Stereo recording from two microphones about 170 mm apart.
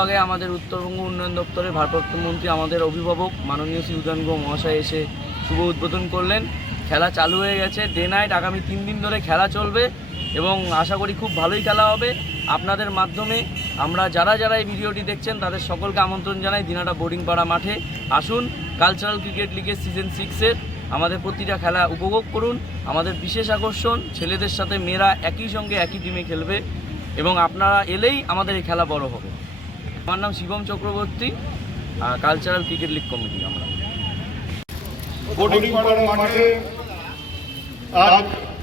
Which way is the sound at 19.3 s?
15° left (ahead or behind).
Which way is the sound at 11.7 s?
15° left (ahead or behind).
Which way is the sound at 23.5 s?
5° right (ahead or behind).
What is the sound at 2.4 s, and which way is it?
Speech, 15° left (ahead or behind).